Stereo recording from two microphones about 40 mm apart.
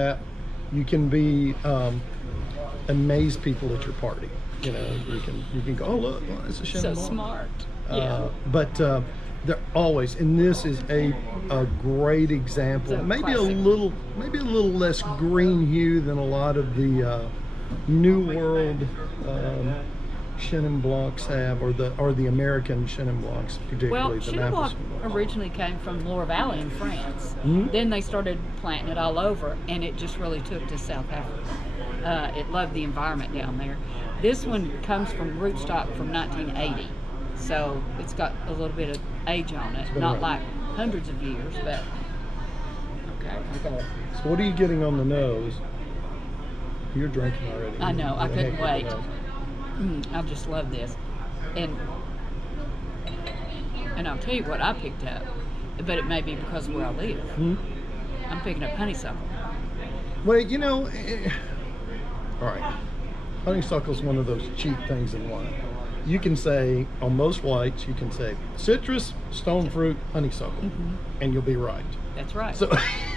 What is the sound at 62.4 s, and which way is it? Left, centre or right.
Speech, left.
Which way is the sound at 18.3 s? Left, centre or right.
Left.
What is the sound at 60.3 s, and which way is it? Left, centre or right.
Speech, left.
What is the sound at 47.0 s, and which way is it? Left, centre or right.
Speech, left.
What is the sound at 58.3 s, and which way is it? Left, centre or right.
Speech, centre.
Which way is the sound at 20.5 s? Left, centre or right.
Left.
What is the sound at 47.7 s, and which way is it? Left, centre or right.
Speech, centre.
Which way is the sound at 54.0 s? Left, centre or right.
Centre.